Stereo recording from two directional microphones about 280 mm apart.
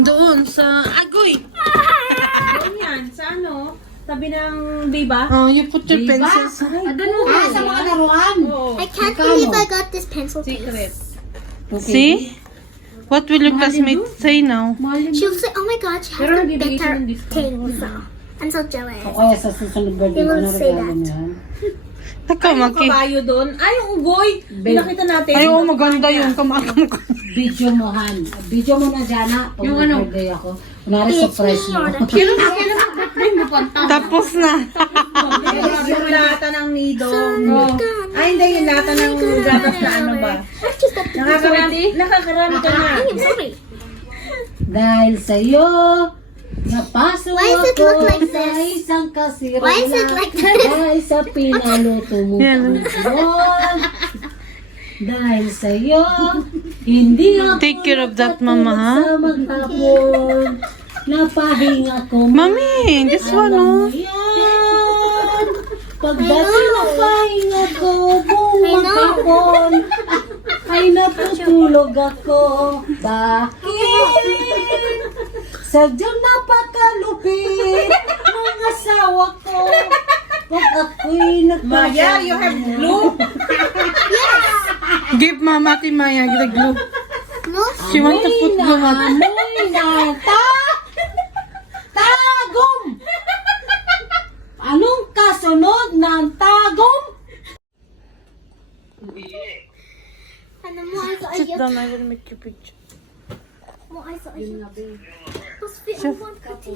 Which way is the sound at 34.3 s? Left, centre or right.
Left.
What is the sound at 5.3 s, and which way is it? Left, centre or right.
A woman's voice, centre.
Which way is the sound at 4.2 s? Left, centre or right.
Left.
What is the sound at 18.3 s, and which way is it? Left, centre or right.
A woman's voice, centre.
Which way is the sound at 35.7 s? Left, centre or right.
Left.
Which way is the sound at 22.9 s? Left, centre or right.
Left.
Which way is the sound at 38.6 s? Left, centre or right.
Left.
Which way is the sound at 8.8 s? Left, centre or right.
Centre.